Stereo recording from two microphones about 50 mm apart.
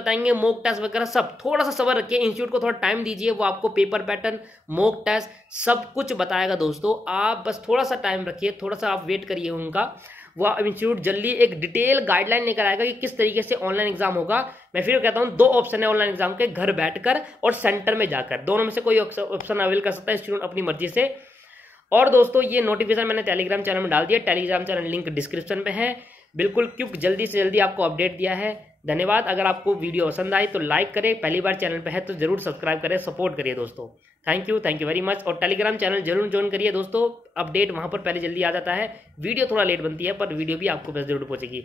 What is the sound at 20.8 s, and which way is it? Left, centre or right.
Speech, right.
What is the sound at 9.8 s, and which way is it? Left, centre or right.
Speech, right.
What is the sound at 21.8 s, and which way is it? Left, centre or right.
Speech, right.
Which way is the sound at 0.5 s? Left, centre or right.
Centre.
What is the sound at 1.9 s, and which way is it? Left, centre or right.
Speech, centre.